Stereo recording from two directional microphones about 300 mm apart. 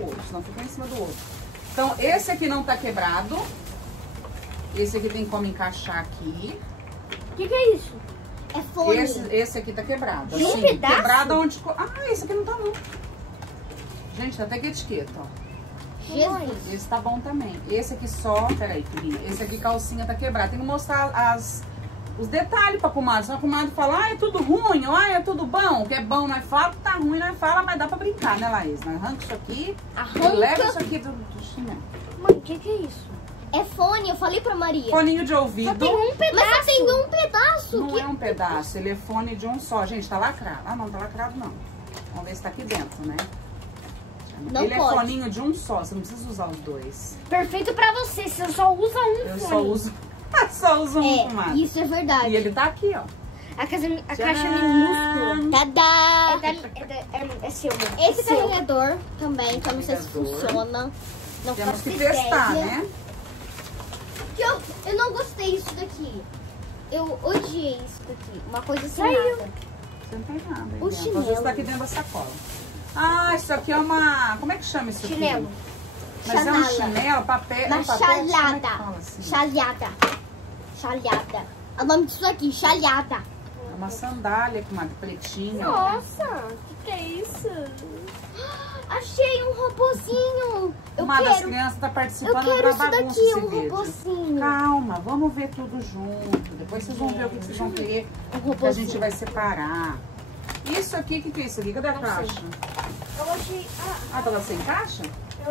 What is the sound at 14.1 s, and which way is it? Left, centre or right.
A woman's voice, centre.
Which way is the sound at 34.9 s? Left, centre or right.
Centre.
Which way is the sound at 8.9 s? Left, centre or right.
Centre.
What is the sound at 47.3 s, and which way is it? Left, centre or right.
Speech, centre.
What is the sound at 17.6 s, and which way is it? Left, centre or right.
A woman's voice, centre.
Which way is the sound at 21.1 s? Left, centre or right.
Centre.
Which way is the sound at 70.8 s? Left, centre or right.
Centre.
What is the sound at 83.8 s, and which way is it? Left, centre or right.
A woman's voice, centre.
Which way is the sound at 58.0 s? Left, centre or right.
Centre.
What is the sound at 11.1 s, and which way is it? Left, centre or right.
A woman's voice, centre.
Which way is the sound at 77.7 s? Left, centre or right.
Centre.